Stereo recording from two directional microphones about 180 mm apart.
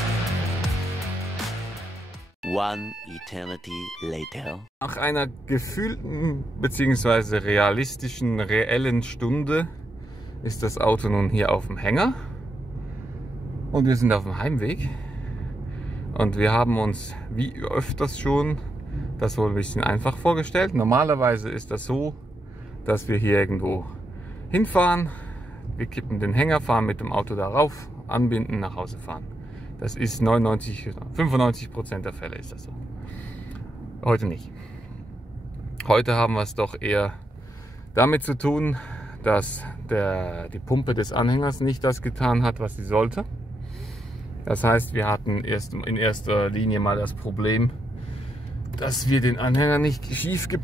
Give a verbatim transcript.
One eternity later. Nach einer gefühlten bzw. realistischen, reellen Stunde ist das Auto nun hier auf dem Hänger und wir sind auf dem Heimweg und wir haben uns wie öfters schon das wohl ein bisschen einfach vorgestellt. Normalerweise ist das so, dass wir hier irgendwo hinfahren, wir kippen den Hänger, fahren mit dem Auto darauf, anbinden, nach Hause fahren. Das ist neunundneunzig, fünfundneunzig Prozent der Fälle ist das so. Heute nicht. Heute haben wir es doch eher damit zu tun, dass der, die Pumpe des Anhängers nicht das getan hat, was sie sollte. Das heißt, wir hatten erst in erster Linie mal das Problem, dass wir den Anhänger nicht schief gepumpt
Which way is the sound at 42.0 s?
5° left (ahead or behind).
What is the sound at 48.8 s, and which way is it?
Speech, 20° left (ahead or behind).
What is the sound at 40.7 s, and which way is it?
Speech, 25° left (ahead or behind).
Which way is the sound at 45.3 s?
25° left (ahead or behind).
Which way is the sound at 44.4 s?
10° left (ahead or behind).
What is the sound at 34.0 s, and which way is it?
Speech, 5° left (ahead or behind).